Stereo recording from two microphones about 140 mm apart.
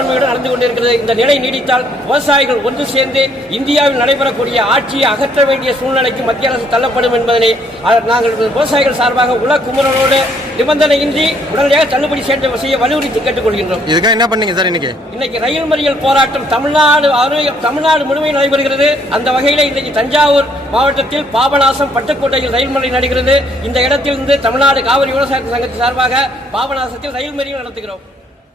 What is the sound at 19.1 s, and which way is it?
A man's voice, 5° right (ahead or behind).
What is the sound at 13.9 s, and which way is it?
Speech, 30° right (ahead or behind).